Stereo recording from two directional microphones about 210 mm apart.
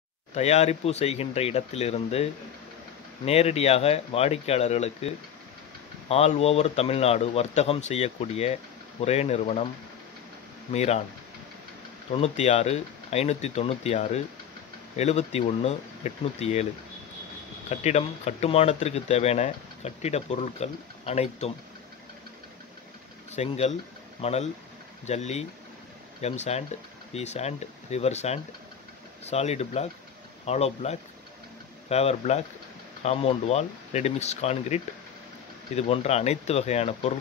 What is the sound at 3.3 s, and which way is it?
Speech, 30° left (ahead or behind).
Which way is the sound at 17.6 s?
35° left (ahead or behind).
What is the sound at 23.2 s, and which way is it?
Speech, 30° left (ahead or behind).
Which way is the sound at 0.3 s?
30° left (ahead or behind).